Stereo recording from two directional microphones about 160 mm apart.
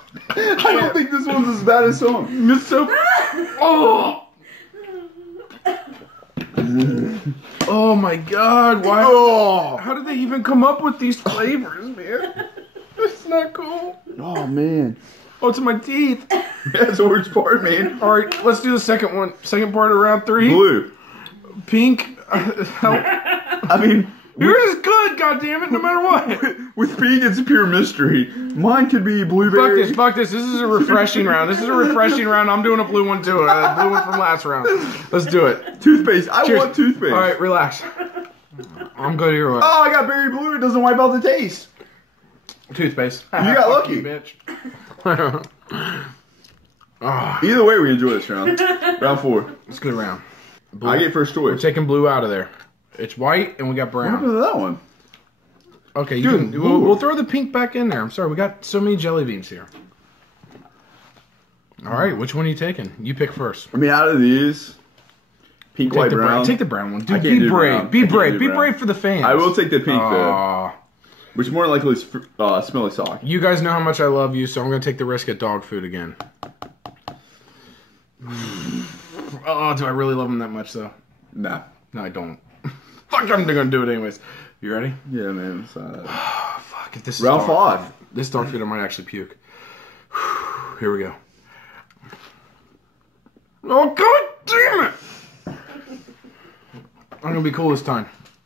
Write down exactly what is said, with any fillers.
I don't think this one's as bad as some. It's so. Oh. Oh my God! Why? Oh. How did they even come up with these flavors, man? It's not cool. Oh man. Oh, it's in my teeth. That's the worst part, man. All right, let's do the second one. Second part of round three. Blue. Pink. Uh, I mean, yours is good. God damn it! No matter what. With, with pink, it's a pure mystery. Mine could be blueberry. Fuck this. Fuck this. This is a refreshing round. This is a refreshing round. I'm doing a blue one too. A blue one from last round. Let's do it. Toothpaste. I Cheers. want toothpaste. All right, relax. I'm good either way. Oh, I got berry blue. It doesn't wipe out the taste. Toothpaste. You got lucky, you, bitch. Oh. Either way, we enjoy this round. Round four. It's a good round. Blue. I get first choice. We're taking blue out of there. It's white, and we got brown. What happened to that one? Okay, you Dude, can, we'll, we'll throw the pink back in there. I'm sorry, we got so many jelly beans here. All right, which one are you taking? You pick first. I mean, out of these, pink, white, brown. brown. Take the brown one. Dude, be brave. Brown. Be brave. Be brown. brave for the fans. I will take the pink, uh, though. Which more likely uh, smell like sock. You guys know how much I love you, so I'm going to take the risk at dog food again. Oh, do I really love them that much, though? Nah. No, I don't. Fuck, I'm going to do it anyways. You ready? Yeah, man. Uh, Fuck, if this is round dog five. Food, this dog food, I might actually puke. Here we go. Oh, God damn it! I'm going to be cool this time.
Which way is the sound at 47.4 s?
20° right (ahead or behind).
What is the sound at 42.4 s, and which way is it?
Speech, 15° left (ahead or behind).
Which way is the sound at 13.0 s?
15° left (ahead or behind).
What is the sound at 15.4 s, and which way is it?
Speech, 15° left (ahead or behind).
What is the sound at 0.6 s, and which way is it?
Speech, 30° right (ahead or behind).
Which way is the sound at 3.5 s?
15° left (ahead or behind).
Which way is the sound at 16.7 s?
25° right (ahead or behind).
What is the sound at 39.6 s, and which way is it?
A man's voice, 25° right (ahead or behind).